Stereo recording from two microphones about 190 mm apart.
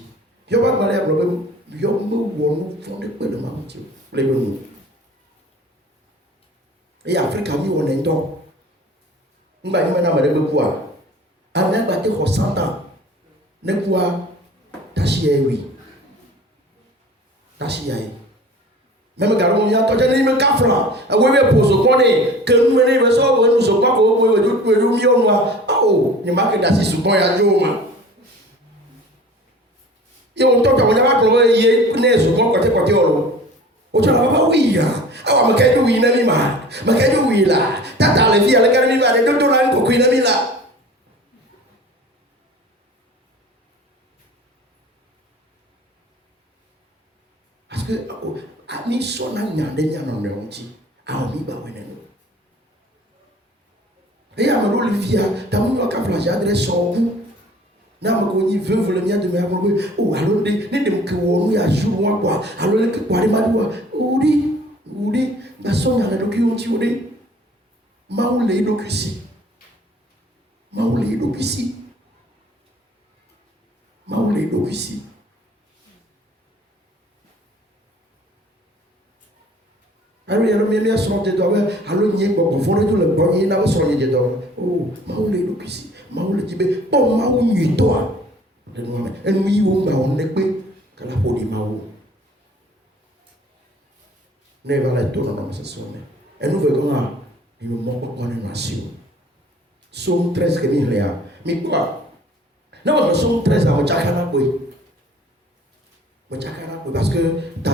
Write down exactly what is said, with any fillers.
Yo ba le problem yo mu wo no fo de pe de ma ti le be mu e Africa mi wo ne ndo ngba ni me na ma de be ku a ame gba te ko santa ne ku a tashi ewi tashi ai même garo ya to je ni me kafra we we pozo ko ni ke nu ni be so we nu so kwa ko we we du mi onu a o ni ma ke da si sugbon ya jo ma yo to to we na ba ko ye ne sugbon ko te ko te oro o cha ba wi ya awa ma ke du wi na mi ma ma ke du wi la tata le vi ale ka mi ba de do do na ko ku na mi la parce que ami so na nyande nyano ne onti a mi ba wene no e ya mo li via ta mo ka flash adresse so bu na mo ko ni veut le mia de me amo o alo de ne de ko wonu ya jour wa kwa alo le ko ari ma do uri uri na so na do ki onti uri ma o le do kisi ma o le do kisi ma o le do kisi alors il y a le même son de doigt alors il y a bon pour le le bon il n'a son de doigt oh maoule do kisi maoule tibe bon maou mi toi de nous et nous y on ba on ne pe kala po di maou ne va la tourner dans ce sommet et nous verrons là il nous manque quoi une nation Somme treize que ni lea mi quoi non Somme treize à Ochakana boy Ochakana boy parce que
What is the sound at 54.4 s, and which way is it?
A man's voice, 60° right (ahead or behind).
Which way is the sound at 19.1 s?
60° right (ahead or behind).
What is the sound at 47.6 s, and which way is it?
A man's voice, 60° right (ahead or behind).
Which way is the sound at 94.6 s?
60° right (ahead or behind).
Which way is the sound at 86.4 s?
60° right (ahead or behind).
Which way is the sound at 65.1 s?
60° right (ahead or behind).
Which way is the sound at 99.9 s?
60° right (ahead or behind).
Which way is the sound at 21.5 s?
60° right (ahead or behind).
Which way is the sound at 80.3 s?
60° right (ahead or behind).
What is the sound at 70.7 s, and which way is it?
A man's voice, 60° right (ahead or behind).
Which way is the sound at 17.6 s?
60° right (ahead or behind).